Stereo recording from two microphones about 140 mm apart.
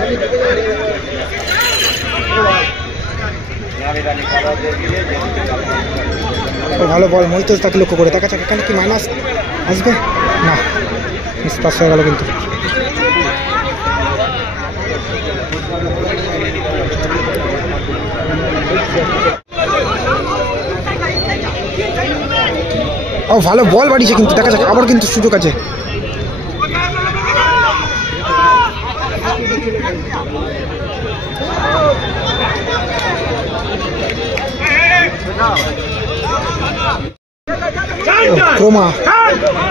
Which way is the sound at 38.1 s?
45° right (ahead or behind).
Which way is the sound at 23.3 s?
35° right (ahead or behind).